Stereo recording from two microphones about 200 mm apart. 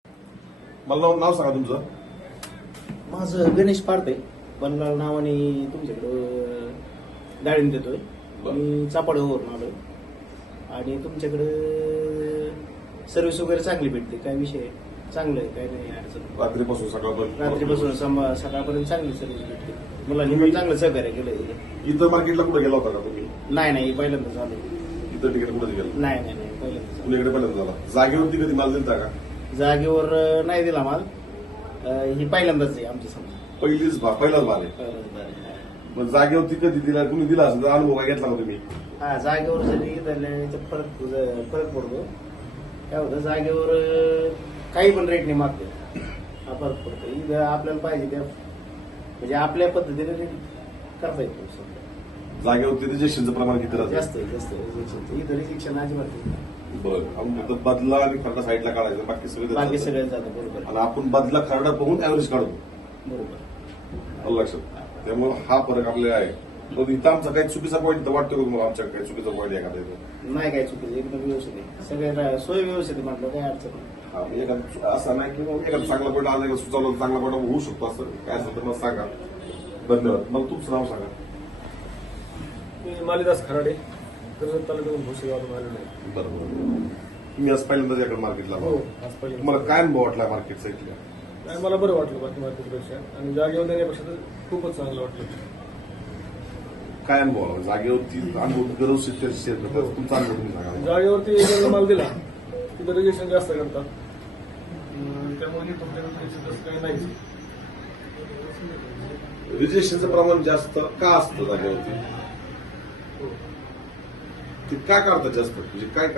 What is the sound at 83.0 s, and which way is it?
A man's voice, centre (ahead or behind).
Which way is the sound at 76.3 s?
Centre (ahead or behind).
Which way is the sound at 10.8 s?
Centre (ahead or behind).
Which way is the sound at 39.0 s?
Centre (ahead or behind).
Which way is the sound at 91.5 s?
Centre (ahead or behind).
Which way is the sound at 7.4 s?
Centre (ahead or behind).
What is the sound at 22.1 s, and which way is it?
A man's voice, 35° right (ahead or behind).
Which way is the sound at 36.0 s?
Centre (ahead or behind).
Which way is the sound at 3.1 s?
Centre (ahead or behind).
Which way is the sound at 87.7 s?
45° right (ahead or behind).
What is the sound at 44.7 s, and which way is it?
A man's voice, centre (ahead or behind).